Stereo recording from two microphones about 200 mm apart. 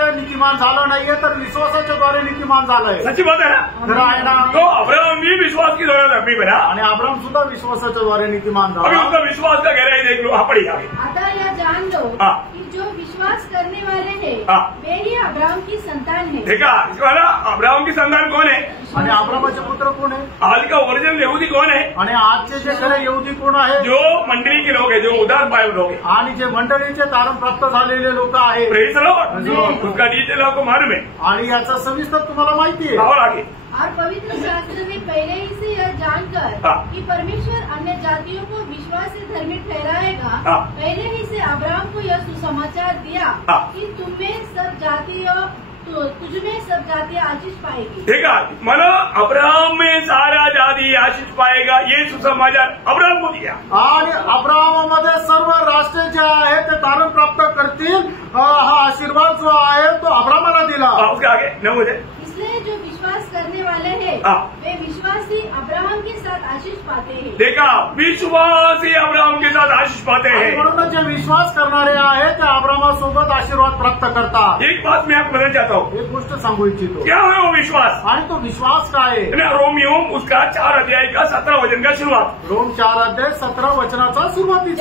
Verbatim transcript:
नीतिमान झालं नाहीये तर विश्वासाच्या द्वारे नीतिमान झालंय. सच्ची बात आहे ना. खरं आहे ना. तो अब्राहम भी विश्वास की द्वारे नबी बना आणि अब्राहम सुद्धा विश्वासाच्या द्वारे नीतिमान झाला. अभी उसका विश्वास का गहराई देख लो. पढ़िए आगे. आता यह जान लो कि जो विश्वास करने वाले हैं वे ही अब्राहम की संतान है. देखा अब्राहम की संतान कौन है आणि अब्राहमाचे पुत्र कोण आहे. आज का ओरिजिनल यहूदी कौन है आणि आजचे जे खरे यहूदी कोण आहे. जो मंडळी के लोग है, जो उदार पाय लोग है आणि जे मंडळीचे तारण प्राप्त झालेले लोक आहेत. Praise the Lord. उसका डिटेल आपको मालूम है आणि याचा सविस्तर तुम्हाला माहिती आहे. और आगे और पवित्र शास्त्र में पहले ही से यह जानकर कि परमेश्वर अन्य जातियों को विश्वास से धर्मी ठहराएगा, पहले ही से अब्राहम को यह सुसमाचार दिया कि तुम्हें सब जातियों तो तुझमें सब जातियां आशीष पाएगी. ठीक है. मानो अब्राहम में सारा जाति आशीष पाएगा, ये सुसमाचार अब्राहम को दिया. आणि अब्राहमामध्ये सर्व राष्ट्र जे आहे ते तारण प्राप्त करतील हा आशीर्वाद जो आहे तो अब्राहमाला दिला. उसके आगे न मुझे इसलिए जो विश्वास करने वाले हैं वे विश्वासी अब्राहम के साथ आशीष पाते हैं. देखा, विश्वासी अब्राहम के साथ आशीष पाते हैं. म्हणून जे विश्वास करणारे आहेत ते अब्राहमासोबत आशीर्वाद प्राप्त करतात. एक बात मैं आपको बताना चाहता हूँ. एक गोष्ट सांगू इच्छितो. क्या है वो विश्वास आणि तो विश्वास काय आहे. रोमियो उसका चार अध्याय का सतरा वचन का शुरुआत. रोम चार अध्याय सतरा वचनाचा सुरुवातीचा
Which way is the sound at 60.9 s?
15° right (ahead or behind).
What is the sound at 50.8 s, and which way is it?
A man's voice, 10° right (ahead or behind).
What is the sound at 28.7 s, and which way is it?
A man's voice, 10° right (ahead or behind).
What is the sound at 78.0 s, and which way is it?
A man's voice, 10° left (ahead or behind).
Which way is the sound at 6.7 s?
10° left (ahead or behind).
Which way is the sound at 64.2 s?
15° right (ahead or behind).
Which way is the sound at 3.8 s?
10° left (ahead or behind).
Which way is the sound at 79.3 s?
15° right (ahead or behind).